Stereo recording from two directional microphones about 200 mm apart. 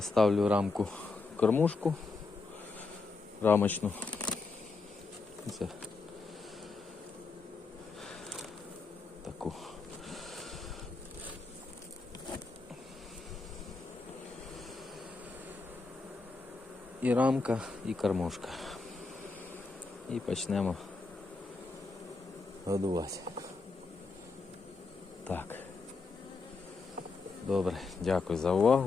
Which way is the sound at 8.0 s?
Centre (ahead or behind).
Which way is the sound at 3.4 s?
10° left (ahead or behind).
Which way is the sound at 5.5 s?
Centre (ahead or behind).